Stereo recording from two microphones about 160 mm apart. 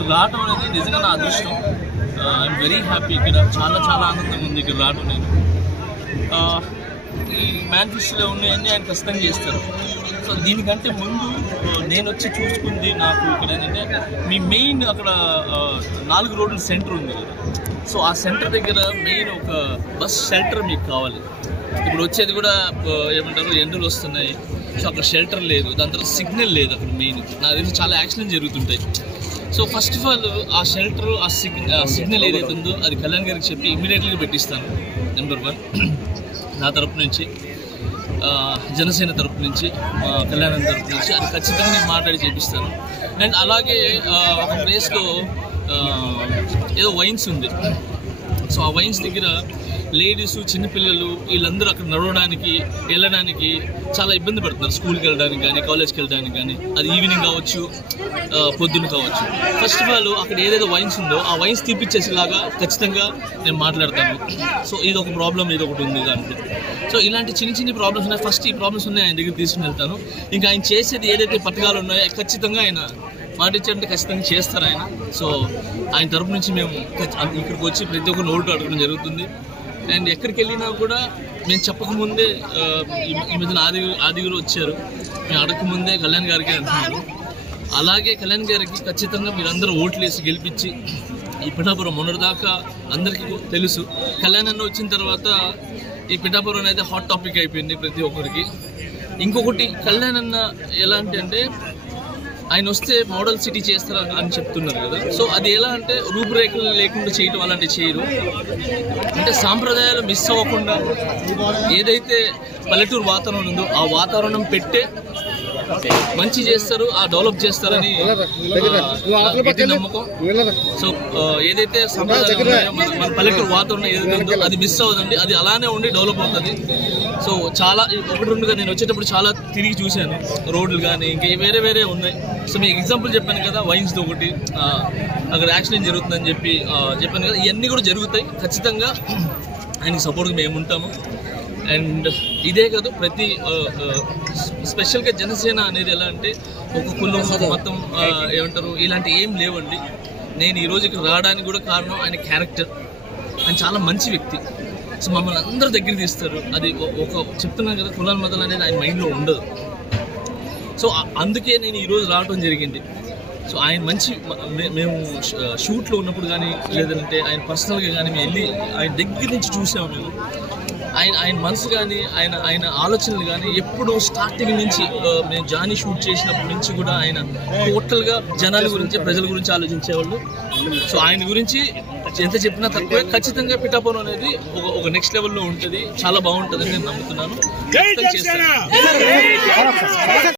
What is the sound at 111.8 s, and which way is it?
A man's voice, 5° right (ahead or behind).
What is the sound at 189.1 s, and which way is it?
Speech, 45° right (ahead or behind).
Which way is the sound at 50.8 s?
5° right (ahead or behind).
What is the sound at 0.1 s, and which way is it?
Speech, 10° left (ahead or behind).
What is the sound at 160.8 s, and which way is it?
Speech, 5° right (ahead or behind).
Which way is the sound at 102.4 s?
5° right (ahead or behind).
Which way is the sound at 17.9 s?
15° left (ahead or behind).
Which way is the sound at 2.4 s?
15° left (ahead or behind).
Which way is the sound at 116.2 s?
5° right (ahead or behind).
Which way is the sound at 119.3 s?
70° right (ahead or behind).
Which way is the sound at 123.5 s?
5° right (ahead or behind).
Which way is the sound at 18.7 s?
5° left (ahead or behind).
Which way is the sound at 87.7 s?
Centre (ahead or behind).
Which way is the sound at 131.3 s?
10° right (ahead or behind).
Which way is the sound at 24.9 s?
30° left (ahead or behind).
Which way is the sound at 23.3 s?
30° left (ahead or behind).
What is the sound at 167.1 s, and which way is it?
Speech, 5° right (ahead or behind).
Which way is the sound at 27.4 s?
Centre (ahead or behind).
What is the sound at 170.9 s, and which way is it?
Speech, 5° right (ahead or behind).